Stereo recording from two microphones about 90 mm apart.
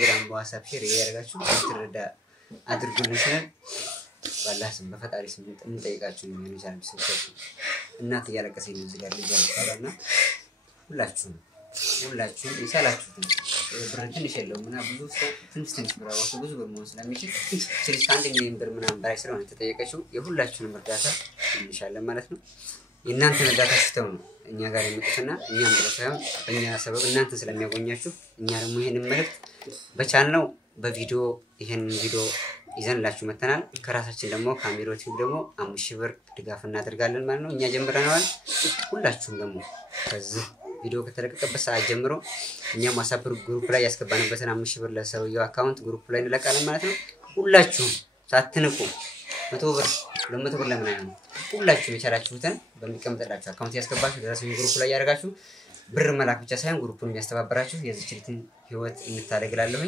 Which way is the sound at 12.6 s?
40° left (ahead or behind).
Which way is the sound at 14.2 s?
45° left (ahead or behind).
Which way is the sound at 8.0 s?
25° left (ahead or behind).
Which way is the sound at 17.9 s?
20° right (ahead or behind).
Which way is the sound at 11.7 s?
35° right (ahead or behind).